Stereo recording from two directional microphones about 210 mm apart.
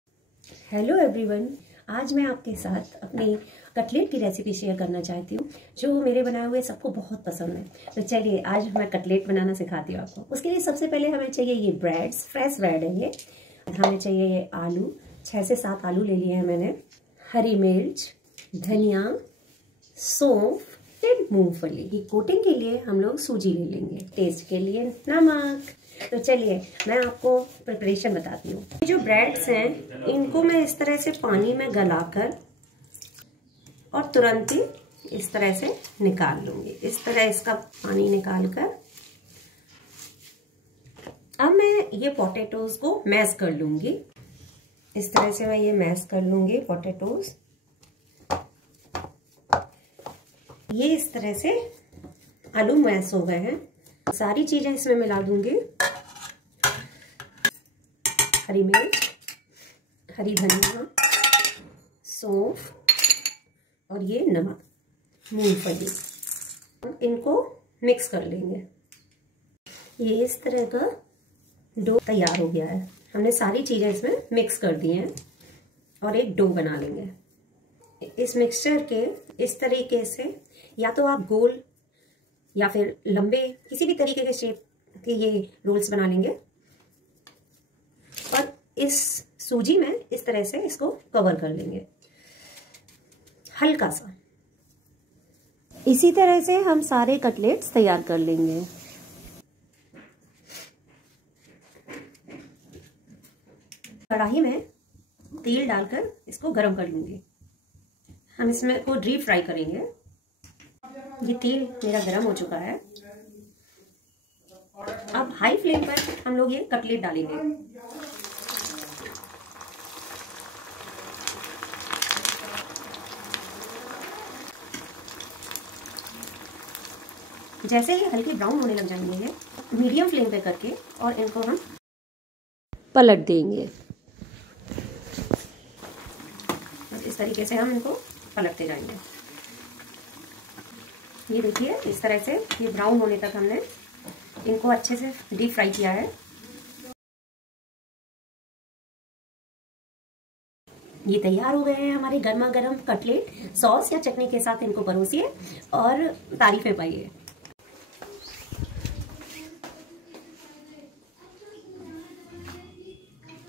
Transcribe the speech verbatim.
Hello everyone, आज मैं आपके साथ अपनी कटलेट की रेसिपी शेयर करना चाहती हूँ जो मेरे बनाए हुए सबको बहुत पसंद है। तो चलिए आज मैं कटलेट बनाना सिखाती हूँ आपको। उसके लिए सबसे पहले हमें चाहिए ये ब्रेड्स, फ्रेश ब्रेड है ये। हमें चाहिए ये आलू, छः से सात आलू ले लिए हैं मैंने, हरी मिर्च, धनिया, सौंफ, फिर मूंगफली। ये कोटिंग के लिए हम लोग सूजी ले लेंगे, टेस्ट के लिए नमक। तो चलिए मैं आपको प्रिपरेशन बताती हूँ। ये जो ब्रेड्स हैं इनको मैं इस तरह से पानी में गलाकर और तुरंत ही इस तरह से निकाल लूँगी। इस तरह इसका पानी निकाल कर अब मैं ये पोटैटोज को मैश कर लूँगी। इस तरह से मैं ये मैश कर लूँगी पोटैटोज। ये इस तरह से आलू मैश हो गए हैं। सारी चीजें इसमें मिला दूंगी। हरी मिर्च, हरी धनिया, सौंफ और ये नमक, मूंगफली। इनको मिक्स कर लेंगे। ये इस तरह का डो तैयार हो गया है। हमने सारी चीजें इसमें मिक्स कर दी हैं और एक डो बना लेंगे। इस मिक्सचर के इस तरीके से या तो आप गोल या फिर लंबे किसी भी तरीके के शेप के ये रोल्स बना लेंगे और इस सूजी में इस तरह से इसको कवर कर लेंगे हल्का सा। इसी तरह से हम सारे कटलेट्स तैयार कर लेंगे। कढ़ाई में तेल डालकर इसको गरम कर लूंगी। हम इसमें को डीप फ्राई करेंगे। ये तेल मेरा गरम हो चुका है। अब हाई फ्लेम पर हम लोग ये कटलेट डालेंगे। जैसे ये हल्के ब्राउन होने लग जाएंगे मीडियम फ्लेम पे करके और इनको हम पलट देंगे। इस तरीके से हम इनको पलटते जाएंगे। ये देखिए इस तरह से ये ब्राउन होने तक हमने इनको अच्छे से डीप फ्राई किया है। ये तैयार हो गए हैं हमारे गर्मा गर्म कटलेट। सॉस या चटनी के साथ इनको परोसिए और तारीफें पाइए।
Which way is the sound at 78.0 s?
50° left (ahead or behind).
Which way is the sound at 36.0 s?
50° left (ahead or behind).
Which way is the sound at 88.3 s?
50° left (ahead or behind).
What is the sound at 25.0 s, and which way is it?
Speech, 10° left (ahead or behind).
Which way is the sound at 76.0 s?
55° left (ahead or behind).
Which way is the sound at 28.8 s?
50° left (ahead or behind).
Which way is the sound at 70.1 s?
55° left (ahead or behind).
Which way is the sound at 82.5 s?
55° left (ahead or behind).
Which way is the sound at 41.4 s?
45° left (ahead or behind).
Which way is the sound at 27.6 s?
10° left (ahead or behind).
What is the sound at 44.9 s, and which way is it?
Speech, 50° left (ahead or behind).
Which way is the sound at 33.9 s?
50° left (ahead or behind).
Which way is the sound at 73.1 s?
55° left (ahead or behind).